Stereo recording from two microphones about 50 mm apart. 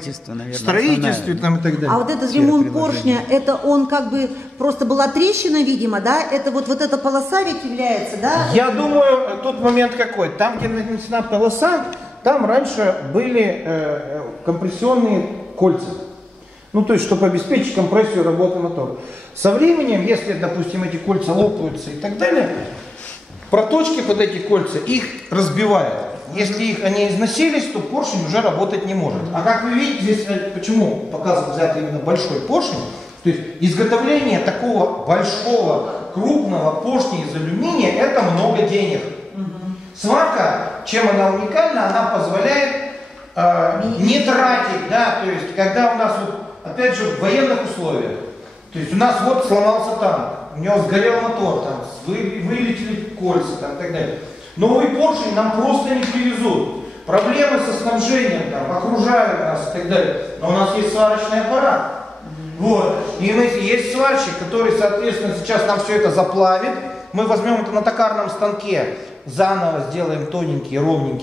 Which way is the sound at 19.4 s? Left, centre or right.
Right.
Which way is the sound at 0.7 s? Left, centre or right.
Centre.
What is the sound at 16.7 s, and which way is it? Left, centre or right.
A man's voice, right.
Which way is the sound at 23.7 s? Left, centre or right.
Centre.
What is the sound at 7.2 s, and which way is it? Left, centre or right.
A woman's voice, right.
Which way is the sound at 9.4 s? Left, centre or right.
Right.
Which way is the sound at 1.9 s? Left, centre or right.
Right.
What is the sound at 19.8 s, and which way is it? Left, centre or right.
Speech, right.